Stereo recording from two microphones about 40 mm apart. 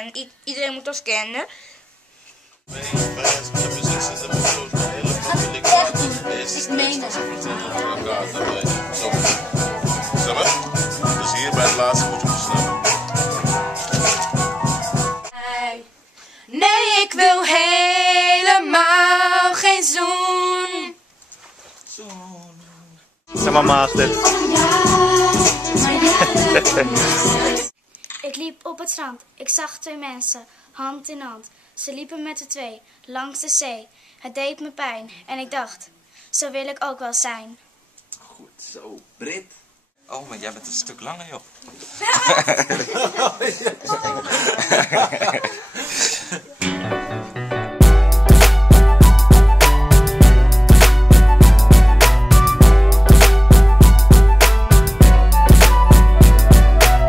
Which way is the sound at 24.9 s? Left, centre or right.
Left.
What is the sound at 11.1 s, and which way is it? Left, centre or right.
Music, centre.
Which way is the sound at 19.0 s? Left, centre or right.
Centre.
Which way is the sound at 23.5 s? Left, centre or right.
Centre.